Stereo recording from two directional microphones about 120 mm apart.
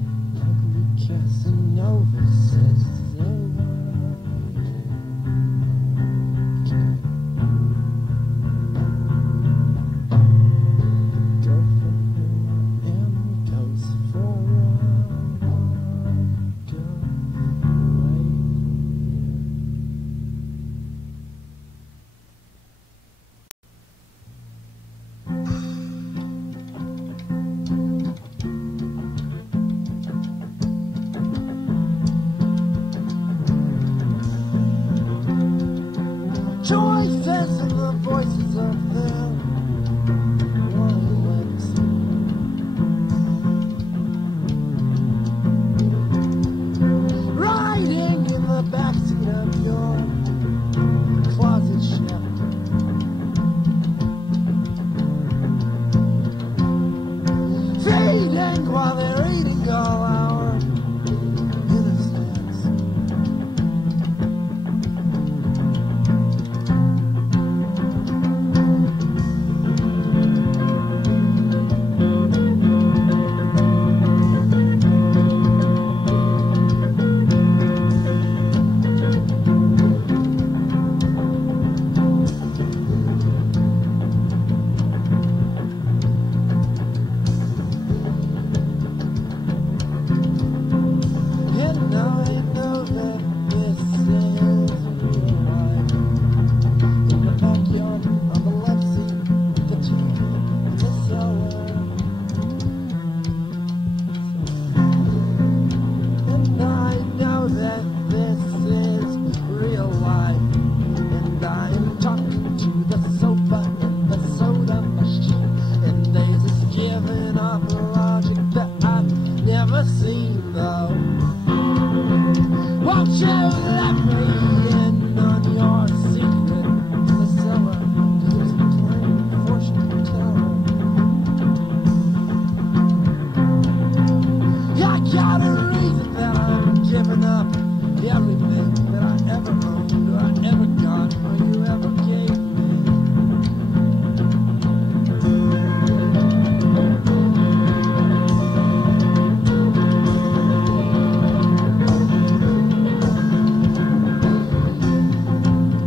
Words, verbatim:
Choices and the voices of hell, one who wakes riding in the backseat of your closet chef, feeding while they're eating all our innocence. Seen though, won't you let me in on your secret? The cellar gives a plain fortune teller. I got a reason that I'm giving up everything that I ever owned, or I ever got, or you ever gave me.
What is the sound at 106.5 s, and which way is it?
Music, 40° left (ahead or behind).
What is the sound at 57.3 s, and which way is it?
Music, 35° left (ahead or behind).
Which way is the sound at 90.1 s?
35° left (ahead or behind).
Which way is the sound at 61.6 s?
35° left (ahead or behind).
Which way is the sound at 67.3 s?
35° left (ahead or behind).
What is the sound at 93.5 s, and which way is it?
Music, 40° left (ahead or behind).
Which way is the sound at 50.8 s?
35° left (ahead or behind).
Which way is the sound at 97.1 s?
40° left (ahead or behind).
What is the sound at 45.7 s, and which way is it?
Music, 30° left (ahead or behind).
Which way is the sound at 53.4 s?
35° left (ahead or behind).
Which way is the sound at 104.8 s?
35° left (ahead or behind).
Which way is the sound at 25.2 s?
35° left (ahead or behind).